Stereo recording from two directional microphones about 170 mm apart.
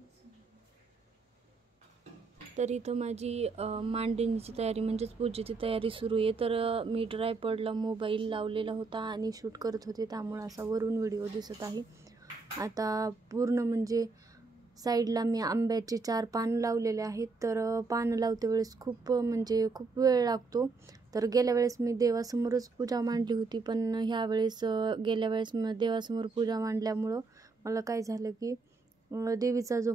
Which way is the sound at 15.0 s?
20° right (ahead or behind).